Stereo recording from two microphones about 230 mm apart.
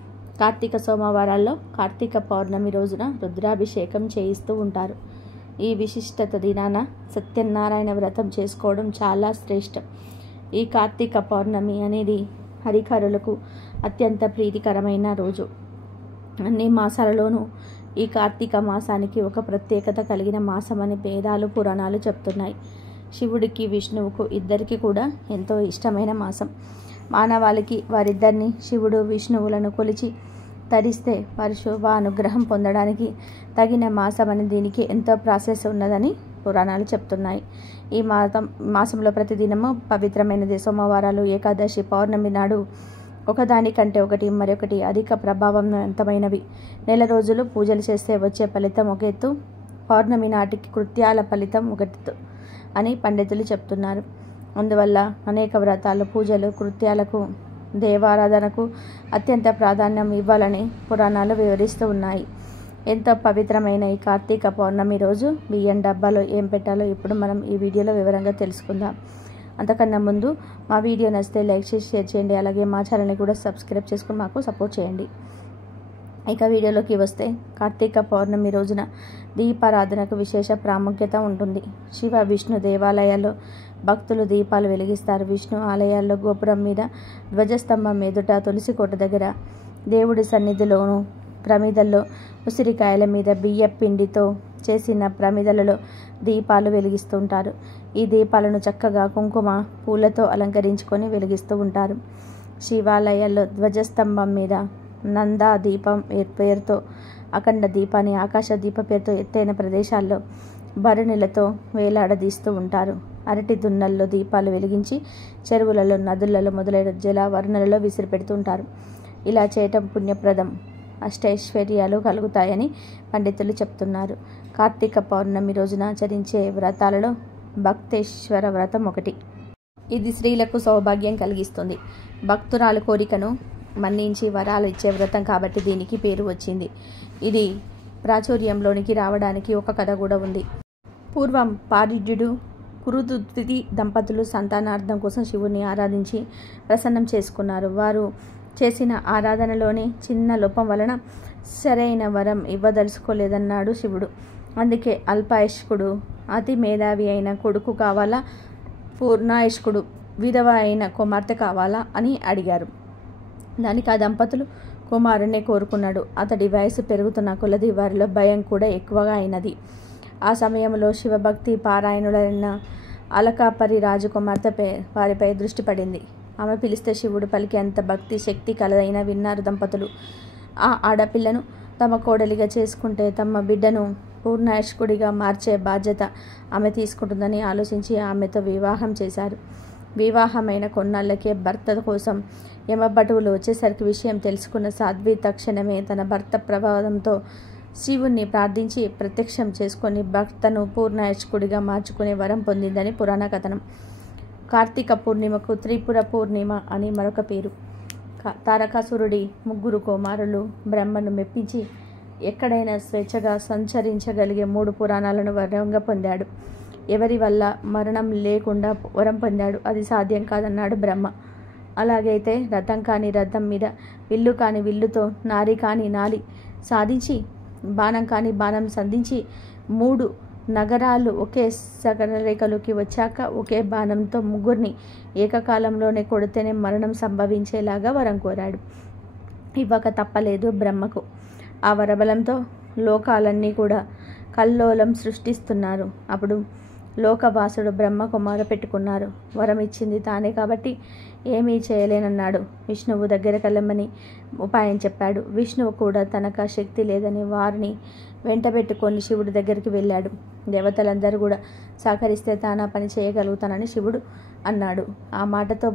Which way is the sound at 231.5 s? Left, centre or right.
Centre.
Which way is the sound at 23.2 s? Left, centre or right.
Centre.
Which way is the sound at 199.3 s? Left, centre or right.
Centre.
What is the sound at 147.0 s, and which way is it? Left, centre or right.
A woman's voice, centre.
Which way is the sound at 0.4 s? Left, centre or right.
Centre.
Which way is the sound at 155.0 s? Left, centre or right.
Centre.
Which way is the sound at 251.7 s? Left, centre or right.
Centre.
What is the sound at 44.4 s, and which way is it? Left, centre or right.
A woman's voice, centre.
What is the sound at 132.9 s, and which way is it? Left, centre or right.
A woman's voice, centre.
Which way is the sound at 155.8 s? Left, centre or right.
Centre.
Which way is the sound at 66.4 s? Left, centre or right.
Centre.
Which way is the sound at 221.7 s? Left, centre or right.
Centre.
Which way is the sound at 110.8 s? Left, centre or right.
Centre.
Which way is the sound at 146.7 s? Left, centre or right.
Centre.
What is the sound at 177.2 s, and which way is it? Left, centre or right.
A woman's voice, centre.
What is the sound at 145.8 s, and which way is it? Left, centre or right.
A woman's voice, centre.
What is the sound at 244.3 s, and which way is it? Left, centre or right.
A woman's voice, centre.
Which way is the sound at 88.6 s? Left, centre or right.
Centre.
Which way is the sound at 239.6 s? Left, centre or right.
Centre.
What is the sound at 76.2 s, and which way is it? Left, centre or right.
A woman's voice, centre.